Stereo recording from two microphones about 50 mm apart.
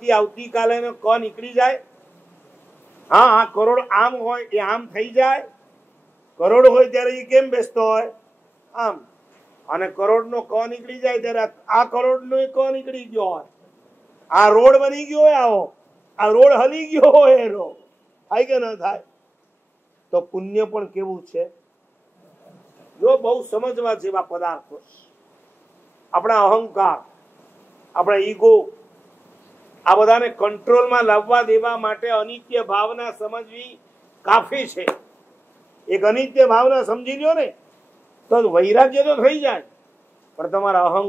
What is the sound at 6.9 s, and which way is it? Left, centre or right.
A man's voice, centre.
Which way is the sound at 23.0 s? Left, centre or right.
Centre.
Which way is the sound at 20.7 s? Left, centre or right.
Centre.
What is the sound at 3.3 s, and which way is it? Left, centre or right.
Speech, left.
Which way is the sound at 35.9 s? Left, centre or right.
Centre.